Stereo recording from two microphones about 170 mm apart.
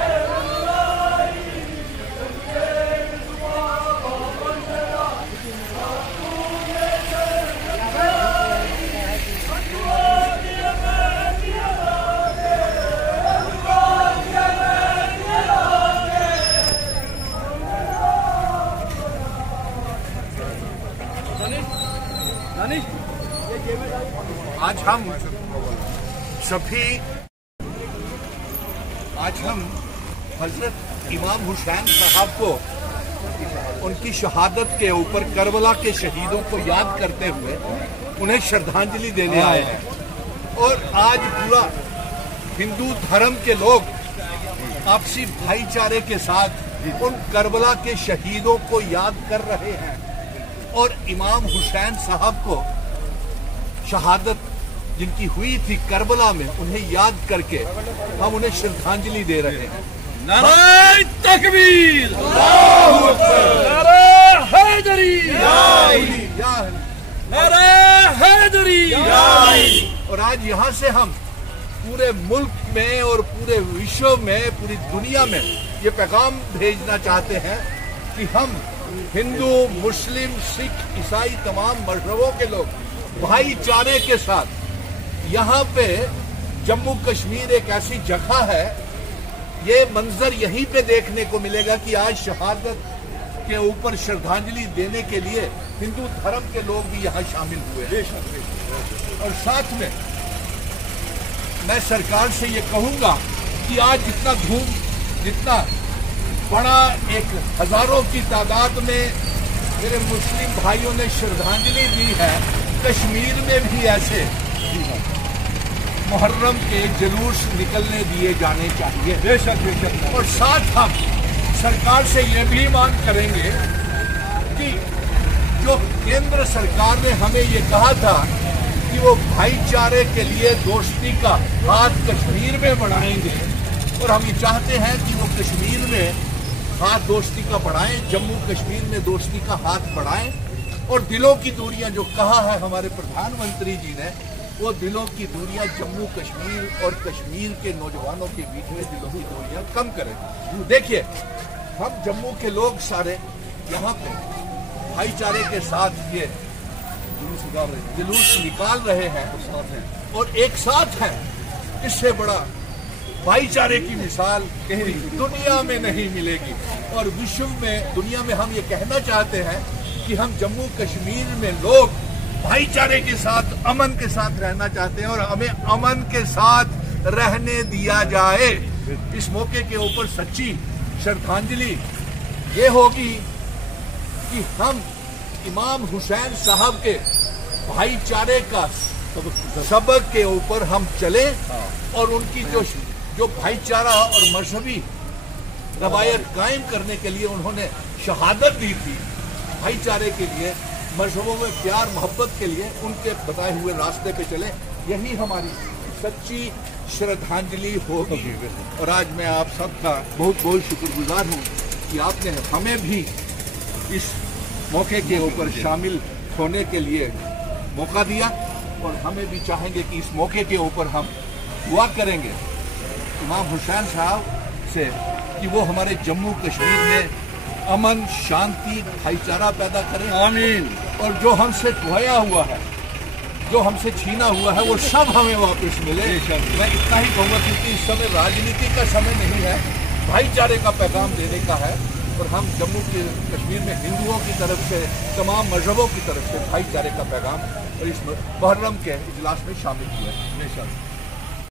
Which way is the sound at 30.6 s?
55° left (ahead or behind).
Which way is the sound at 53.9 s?
40° left (ahead or behind).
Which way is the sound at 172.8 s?
Centre (ahead or behind).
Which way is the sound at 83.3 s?
45° left (ahead or behind).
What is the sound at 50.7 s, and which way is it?
A man's voice, 65° left (ahead or behind).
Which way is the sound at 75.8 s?
55° left (ahead or behind).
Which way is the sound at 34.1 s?
45° left (ahead or behind).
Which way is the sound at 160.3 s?
30° left (ahead or behind).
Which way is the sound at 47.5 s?
45° left (ahead or behind).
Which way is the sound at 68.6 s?
75° left (ahead or behind).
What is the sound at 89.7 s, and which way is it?
A man's voice, 40° left (ahead or behind).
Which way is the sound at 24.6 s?
15° left (ahead or behind).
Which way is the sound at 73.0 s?
35° left (ahead or behind).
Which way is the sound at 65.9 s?
40° left (ahead or behind).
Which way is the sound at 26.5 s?
15° left (ahead or behind).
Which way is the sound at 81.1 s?
40° left (ahead or behind).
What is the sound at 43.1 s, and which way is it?
Speech, 50° left (ahead or behind).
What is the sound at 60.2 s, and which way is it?
A man's voice, 90° left.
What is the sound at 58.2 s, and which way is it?
Speech, 40° left (ahead or behind).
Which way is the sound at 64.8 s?
70° left (ahead or behind).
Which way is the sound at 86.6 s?
35° left (ahead or behind).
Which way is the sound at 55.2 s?
55° left (ahead or behind).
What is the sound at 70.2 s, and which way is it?
Vehicle, 50° left (ahead or behind).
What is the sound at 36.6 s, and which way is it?
A man's voice, 70° left (ahead or behind).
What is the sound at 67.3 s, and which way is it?
Speech, 80° left.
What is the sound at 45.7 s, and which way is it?
Speech, 45° left (ahead or behind).